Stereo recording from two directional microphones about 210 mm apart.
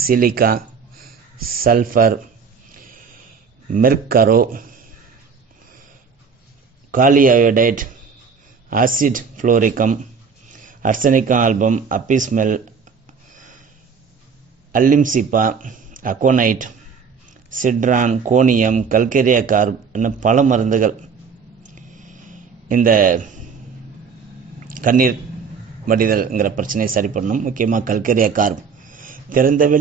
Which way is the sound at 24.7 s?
40° right (ahead or behind).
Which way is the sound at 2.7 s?
40° right (ahead or behind).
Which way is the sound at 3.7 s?
45° right (ahead or behind).